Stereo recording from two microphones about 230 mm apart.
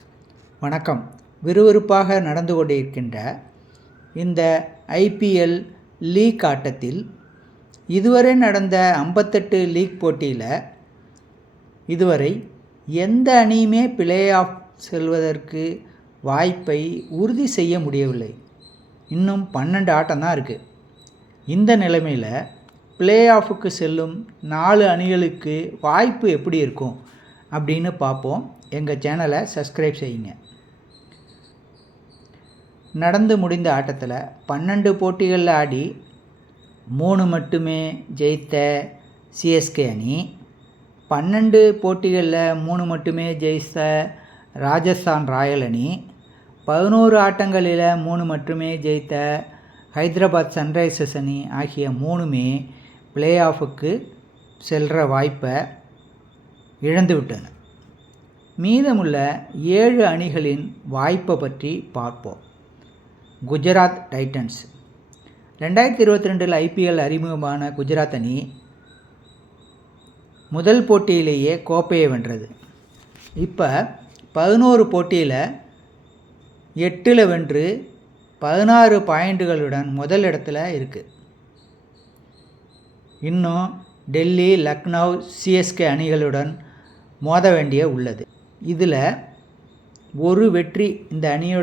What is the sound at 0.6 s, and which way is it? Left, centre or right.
Speech, centre.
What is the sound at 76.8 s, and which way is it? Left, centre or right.
A man's voice, centre.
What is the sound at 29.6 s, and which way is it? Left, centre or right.
Speech, centre.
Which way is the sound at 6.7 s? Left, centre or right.
Left.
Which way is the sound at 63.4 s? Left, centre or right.
Centre.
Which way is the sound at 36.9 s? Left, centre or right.
Centre.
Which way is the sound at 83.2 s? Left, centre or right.
Centre.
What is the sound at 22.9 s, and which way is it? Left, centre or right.
Speech, centre.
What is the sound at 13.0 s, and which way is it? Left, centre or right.
Speech, centre.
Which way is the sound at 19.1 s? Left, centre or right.
Centre.